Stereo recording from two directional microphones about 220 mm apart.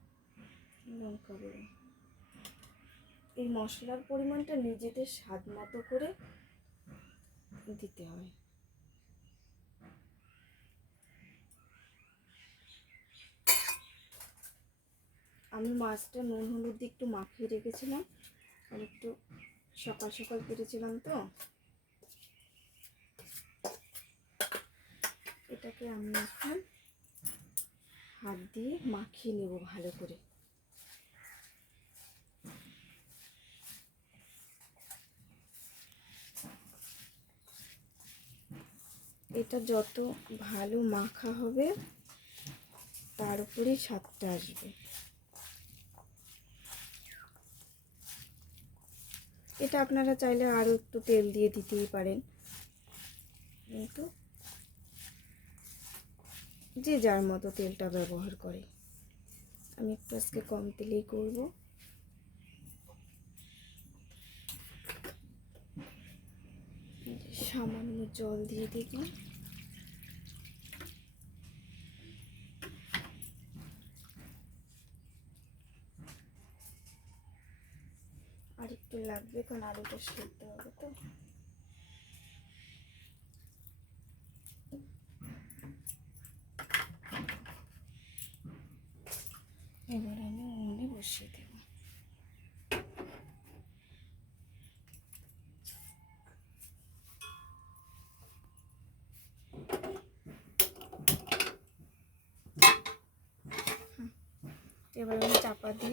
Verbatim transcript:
লঙ্কা গুঁড়ো। এই মশলার পরিমাণটা নিজেদের স্বাদ মতো করে দিতে হয়। আমি মাছটা নুন হলুদ দিয়ে একটু মাখিয়ে রেখেছিলাম, আর একটু সকাল সকাল কেটেছিলাম তো, এটাকে আমি এখন হাত দিয়ে মাখিয়ে নেব ভালো করে। এটা যত ভালো মাখা হবে তার উপরেই স্বাদটা আসবে। এটা আপনারা চাইলে আরও একটু তেল দিয়ে দিতেই পারেন, কিন্তু যে যার মতো তেলটা ব্যবহার করে। আমি একটু আজকে কম তেলেই করব। সামান্য জল দিয়ে দিব। আর একটু লাগবে, কারণ আলুটা সিদ্ধ হবে তো। এবার আমি উনুনে বসিয়ে দেব। এবার আমি চাপা দিয়ে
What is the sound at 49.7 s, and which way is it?
Speech, 40° left (ahead or behind).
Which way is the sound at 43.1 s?
35° left (ahead or behind).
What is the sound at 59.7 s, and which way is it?
Speech, 40° left (ahead or behind).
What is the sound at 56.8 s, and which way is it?
Speech, 40° left (ahead or behind).